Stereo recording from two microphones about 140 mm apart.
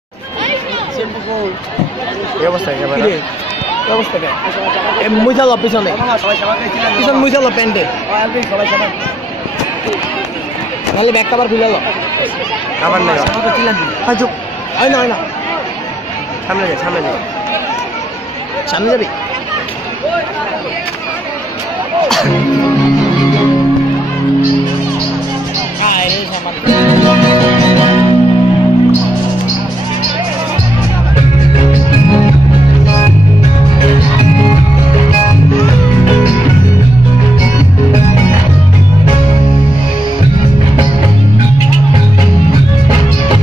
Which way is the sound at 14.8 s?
30° left (ahead or behind).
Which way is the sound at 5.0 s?
30° left (ahead or behind).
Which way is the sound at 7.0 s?
45° left (ahead or behind).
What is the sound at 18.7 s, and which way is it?
Speech, 30° left (ahead or behind).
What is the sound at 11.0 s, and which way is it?
Speech, 40° left (ahead or behind).